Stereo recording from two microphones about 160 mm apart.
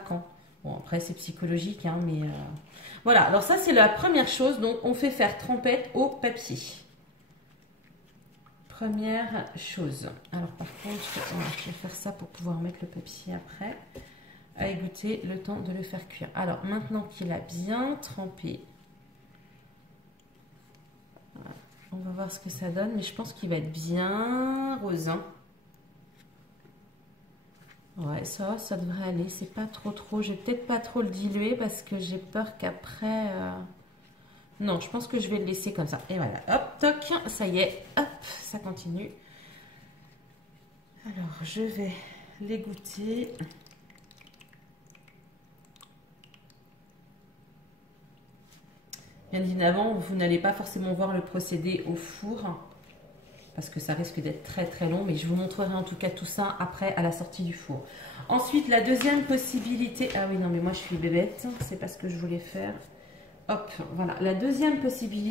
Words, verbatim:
ans. Bon, après, c'est psychologique, hein, mais... Euh... Voilà, alors ça, c'est la première chose. Donc, on fait faire trempette au papier. Première chose. Alors, par contre, voilà, je vais faire ça pour pouvoir mettre le papier après. À égoutter, le temps de le faire cuire. Alors, maintenant qu'il a bien trempé, voilà, on va voir ce que ça donne. Mais je pense qu'il va être bien rosin. Ouais, ça, ça devrait aller. C'est pas trop trop. Je vais peut-être pas trop le diluer parce que j'ai peur qu'après... Euh... Non, je pense que je vais le laisser comme ça. Et voilà, hop, toc, ça y est, hop, ça continue. Alors, je vais l'égoutter. Bien évidemment, vous n'allez pas forcément voir le procédé au four parce que ça risque d'être très très long, mais je vous montrerai en tout cas tout ça après à la sortie du four. Ensuite, la deuxième possibilité... Ah oui, non, mais moi je suis bébête, c'est pas ce que je voulais faire. Hop, voilà, la deuxième possibilité.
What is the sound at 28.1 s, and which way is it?
Speech, 35° right (ahead or behind).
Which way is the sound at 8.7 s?
30° right (ahead or behind).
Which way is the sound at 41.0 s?
40° right (ahead or behind).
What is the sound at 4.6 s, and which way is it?
Speech, 30° right (ahead or behind).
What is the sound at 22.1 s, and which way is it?
Speech, 30° right (ahead or behind).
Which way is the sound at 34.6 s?
30° right (ahead or behind).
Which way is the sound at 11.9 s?
30° right (ahead or behind).